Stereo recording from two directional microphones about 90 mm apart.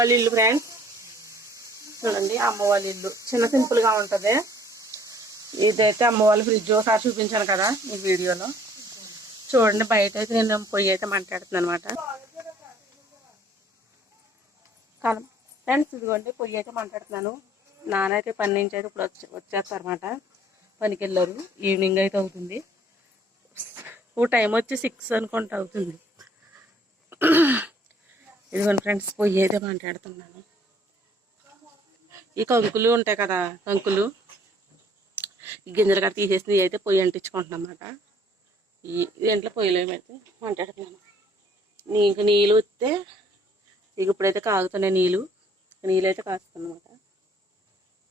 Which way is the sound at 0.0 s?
35° right (ahead or behind).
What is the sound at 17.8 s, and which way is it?
Speech, 15° right (ahead or behind).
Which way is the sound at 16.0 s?
30° right (ahead or behind).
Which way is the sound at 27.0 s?
20° right (ahead or behind).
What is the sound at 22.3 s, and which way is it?
Speech, 35° right (ahead or behind).